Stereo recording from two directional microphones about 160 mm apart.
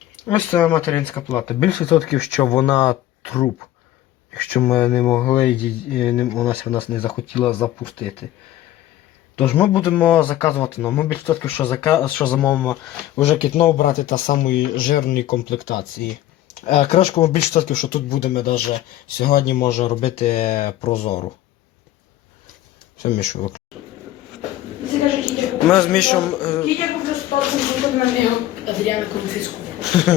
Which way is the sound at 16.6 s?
40° left (ahead or behind).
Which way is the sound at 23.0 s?
50° left (ahead or behind).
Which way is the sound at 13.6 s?
45° left (ahead or behind).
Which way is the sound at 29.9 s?
5° right (ahead or behind).